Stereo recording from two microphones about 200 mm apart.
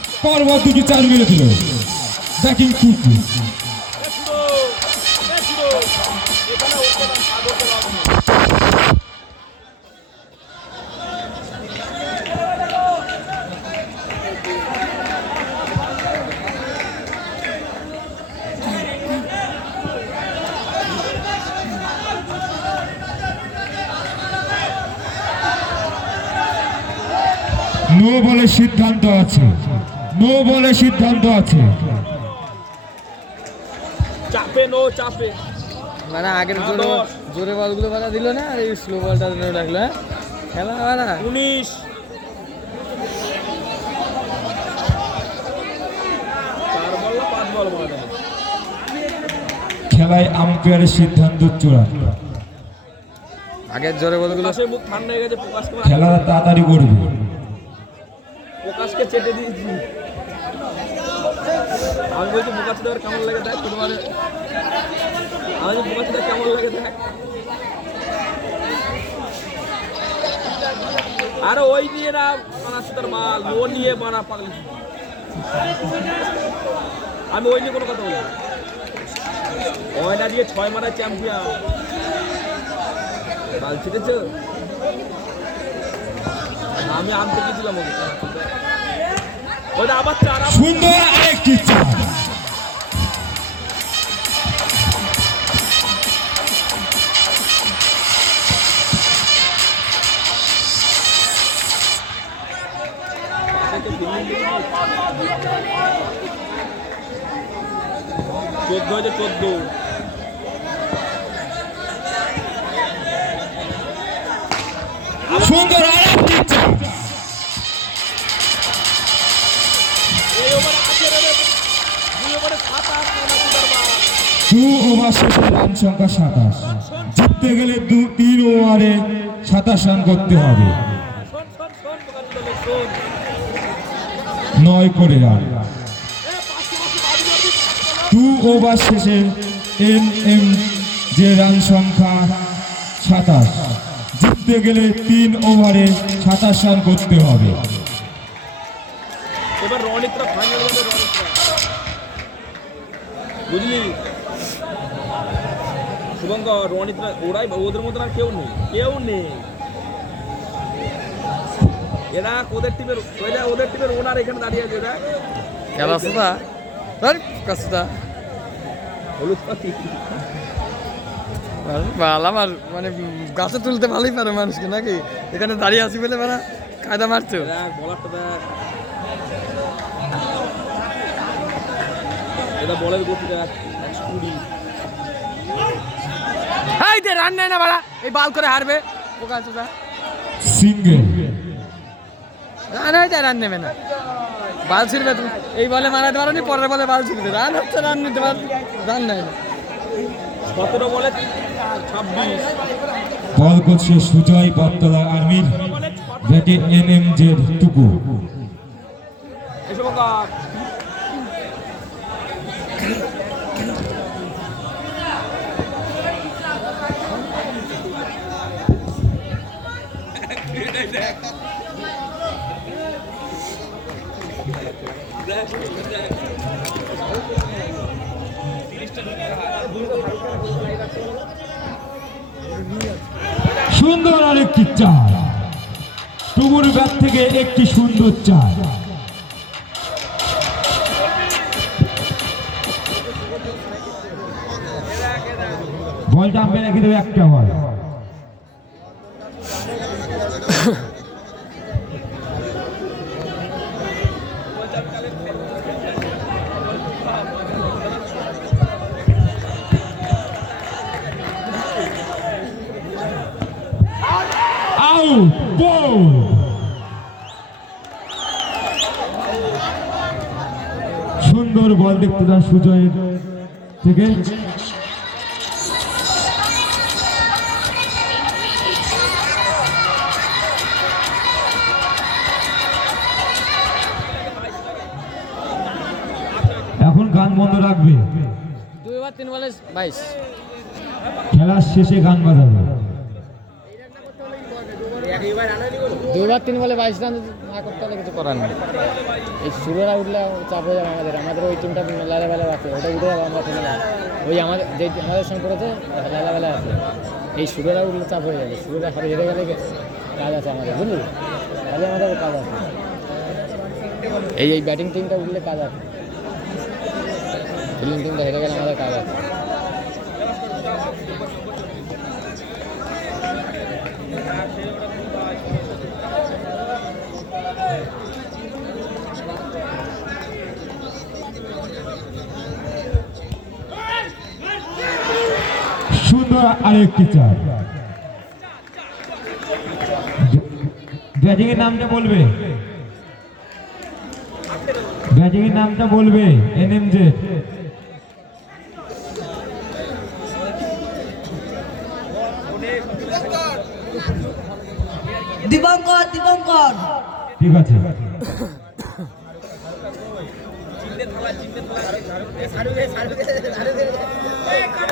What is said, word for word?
পরপর দুটি চার মেরে দিল ব্যাটিং কুকু। নো বলে সিদ্ধান্ত আছে, নো বলে সিদ্ধান্ত আছে। চাপে নো চাপে মানে আগের জোরে জোরে বলগুলো বাধা দিল না, আর এই স্লো বলটা রাখলো। হ্যাঁ খেলা বাধা উনিশ। খেলায় আম্পায়ারের সিদ্ধান্ত চূড়ান্ত। আগের জোরে বলগুলো খেলাটা তাড়াতাড়ি করবে। প্রকাশকে চেটে দিয়েছি আমি, বলছি প্রকাশ দেওয়ার কেমন লাগে দেখ তোমার, আমি প্রকাশ দেওয়ার কেমন লাগে দেখ। আরে ওই নিয়ে না বানাচ্ছে তার মাল, ও নিয়ে বানা পাগলি। আমি ওই নিয়ে কোনো কথা বলি, ওই না দিয়ে ছয় মারা চ্যাম্পিয়ন বাল ছিটেছ। আমি আনতে গেছিলাম ওটা আবার চার। সুন্দর আরেকটি চার। চোদ্দ হাজার চোদ্দ সুন্দর আরেকটি চার। দু ওভার শেষে রান সংখ্যা সাতাশ। জিততে গেলে দু তিন ওভারে সাতাশ রান করতে হবে, নয় করে রান। দু ওভার শেষে এম এম যে রান সংখ্যা সাতাশ। জিততে গেলে তিন ওভারে সাতাশ রান করতে হবে। এবার রনিকরা ফাইনাল যাবে, রনিকরা বুঝলি শুভঙ্কর রনিকরা ওরাই, ওদের মধ্যে আর কেউ নেই, কেউ নেই। এরা ওদের টিমের ওইটা ওদের টিমের ওনার এখানে দাঁড়িয়ে আছে। এরা কাসুদা আর কাসুদা হলুদ পাতি ভালো, আমার মানে গাছে তুলতে ভালোই পারে মানুষকে নাকি। এখানে দাঁড়িয়ে আসি বলে মানে কায়দা মারছো। বলারটা এটা বলের গতিটা একশো কুড়ি। এই যে রান নেয় না বাড়া, এই বাল করে হারবে। সিঙ্গেল রান হয়েছে, রান নেবে না, বাল ছিড়বে। তুমি এই বলে মারাতে পারো নি, পরের বলে বাল ছিড়বে। রান হচ্ছে, রান নিতে পারো, রান নেয় না। সতেরো বলে ছাব্বিশ। বল করছে সুজয় বটতলা আর্মির ব্যাটে এন এম জেড টুকু। সুন্দর আরেকটি চার, টুকুর ব্যাট থেকে একটি সুন্দর চার। বলটা আমি রেখে দেবে একটা বল। সুন্দর বল দেখতে তার সুজয় থেকে। এখন গান বন্ধ রাখবে, দুই ওভার তিন বলে বাইশ। খেলার শেষে গান বাজাবে। দুইবার তিন বলে বাইশ রান না করতে হলে কিছু করার নেই। এই শুরুরা উঠলে চাপ হয়ে যাবে আমাদের। আমাদের ওই টিমটা লালা বেলা আছে, ওটা উঠে যাবে আমরা খেলে না। ওই আমাদের যে আমাদের সঙ্গে করেছে লালা বেলা আছে, এই শুরুরা উঠলে চাপ হয়ে যাবে। শুরুরা খালি হেরে গেলে কাজ আছে আমাদের, বুঝলি? তাহলে আমাদের কাজ আছে। এই এই ব্যাটিং টিমটা উঠলে কাজ আছে, ফিল্ডিং টিমটা হেরে গেলে আমাদের কাজ আছে। সুন্দর আরেকটি চার। ব্যাটিং এর নামটা বলবে, ব্যাটিং এর নামটা বলবে। N M Z দিবঙ্কর, দিবঙ্কর। ঠিক আছে,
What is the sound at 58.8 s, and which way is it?
Speech, 20° left (ahead or behind).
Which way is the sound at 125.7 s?
15° right (ahead or behind).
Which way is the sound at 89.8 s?
25° left (ahead or behind).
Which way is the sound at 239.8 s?
35° left (ahead or behind).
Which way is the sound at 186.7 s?
10° left (ahead or behind).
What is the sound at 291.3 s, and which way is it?
A man's voice, 35° left (ahead or behind).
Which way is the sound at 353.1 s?
55° right (ahead or behind).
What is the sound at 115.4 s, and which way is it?
A man's voice, 10° right (ahead or behind).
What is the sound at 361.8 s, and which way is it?
Speech, 65° right (ahead or behind).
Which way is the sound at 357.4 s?
40° left (ahead or behind).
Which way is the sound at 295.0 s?
65° right (ahead or behind).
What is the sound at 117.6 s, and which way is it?
Music, 15° right (ahead or behind).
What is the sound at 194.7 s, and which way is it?
A man's voice, 20° left (ahead or behind).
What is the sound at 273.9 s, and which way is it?
Music, 35° left (ahead or behind).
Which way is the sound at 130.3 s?
20° left (ahead or behind).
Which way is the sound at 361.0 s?
60° left (ahead or behind).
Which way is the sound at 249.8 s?
60° right (ahead or behind).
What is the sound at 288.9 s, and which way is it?
Speech, 25° left (ahead or behind).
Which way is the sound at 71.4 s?
25° left (ahead or behind).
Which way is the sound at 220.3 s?
55° left (ahead or behind).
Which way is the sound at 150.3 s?
15° right (ahead or behind).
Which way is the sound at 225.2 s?
50° left (ahead or behind).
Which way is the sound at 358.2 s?
10° right (ahead or behind).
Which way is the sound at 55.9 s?
10° right (ahead or behind).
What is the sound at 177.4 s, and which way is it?
Speech, 25° left (ahead or behind).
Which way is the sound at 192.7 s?
15° left (ahead or behind).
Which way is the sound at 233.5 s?
35° left (ahead or behind).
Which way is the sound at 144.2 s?
15° right (ahead or behind).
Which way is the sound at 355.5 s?
40° left (ahead or behind).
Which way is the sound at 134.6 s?
15° right (ahead or behind).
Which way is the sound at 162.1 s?
20° left (ahead or behind).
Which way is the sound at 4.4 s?
15° right (ahead or behind).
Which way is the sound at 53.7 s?
15° left (ahead or behind).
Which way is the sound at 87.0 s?
25° left (ahead or behind).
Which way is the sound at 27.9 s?
15° right (ahead or behind).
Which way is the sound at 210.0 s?
25° left (ahead or behind).